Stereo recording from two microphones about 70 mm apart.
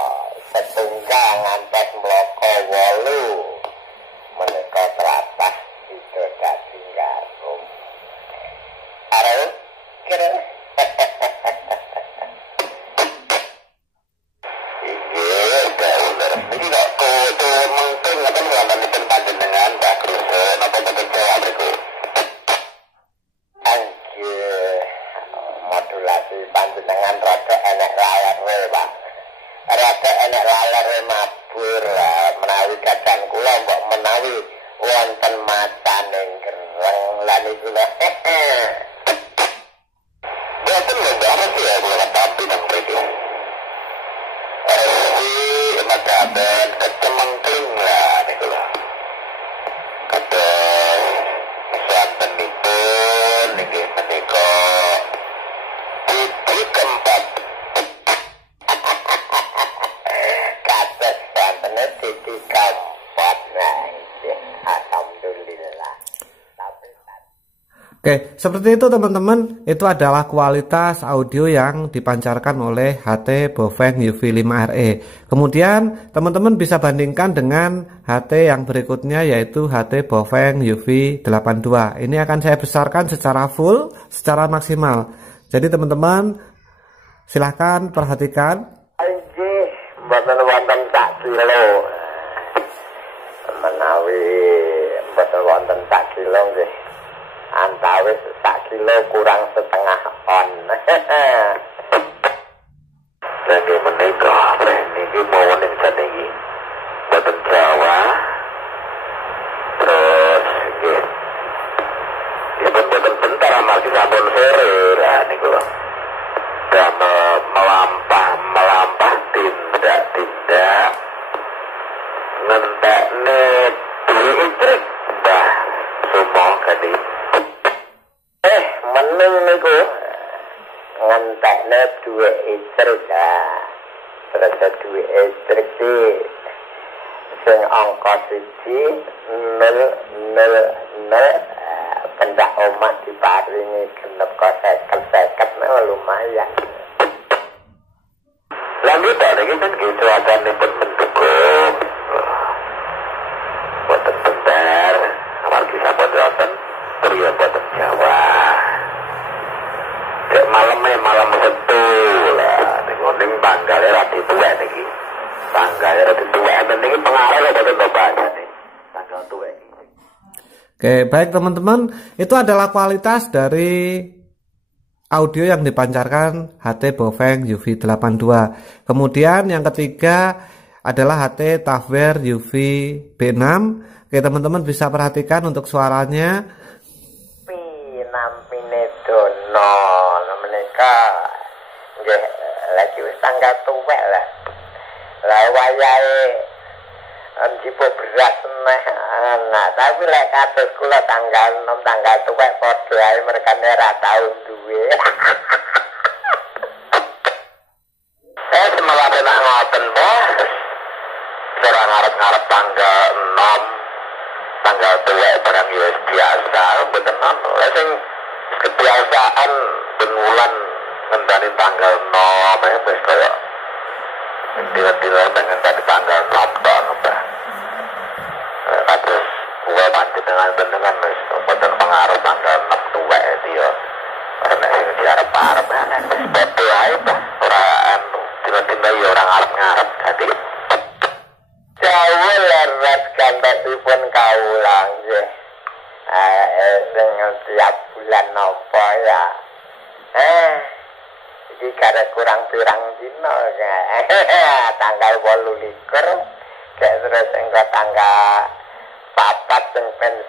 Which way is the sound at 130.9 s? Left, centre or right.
Right.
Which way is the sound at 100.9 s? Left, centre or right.
Right.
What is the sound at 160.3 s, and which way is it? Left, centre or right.
Radio, right.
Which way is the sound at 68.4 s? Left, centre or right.
Centre.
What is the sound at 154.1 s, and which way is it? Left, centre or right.
Radio, right.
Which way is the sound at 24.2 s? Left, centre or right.
Right.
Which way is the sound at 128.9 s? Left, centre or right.
Right.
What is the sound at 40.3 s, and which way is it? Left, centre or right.
Speech, right.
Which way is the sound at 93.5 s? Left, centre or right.
Right.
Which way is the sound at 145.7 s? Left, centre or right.
Right.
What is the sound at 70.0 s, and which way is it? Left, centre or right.
Speech, right.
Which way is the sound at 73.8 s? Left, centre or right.
Centre.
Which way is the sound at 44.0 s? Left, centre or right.
Right.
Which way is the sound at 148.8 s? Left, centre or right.
Right.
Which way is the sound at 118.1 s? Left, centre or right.
Right.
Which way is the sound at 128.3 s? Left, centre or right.
Right.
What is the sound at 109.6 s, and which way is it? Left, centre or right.
Radio, right.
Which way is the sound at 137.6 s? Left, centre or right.
Right.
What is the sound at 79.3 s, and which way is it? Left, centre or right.
A man's voice, right.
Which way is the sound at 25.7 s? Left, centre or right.
Right.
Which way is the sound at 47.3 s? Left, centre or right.
Right.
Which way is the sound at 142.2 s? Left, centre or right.
Right.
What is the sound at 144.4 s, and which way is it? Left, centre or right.
Music, right.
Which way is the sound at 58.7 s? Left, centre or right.
Right.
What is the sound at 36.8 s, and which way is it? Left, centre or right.
Synthetic singing, right.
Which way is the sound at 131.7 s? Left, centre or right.
Right.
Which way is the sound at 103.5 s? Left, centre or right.
Right.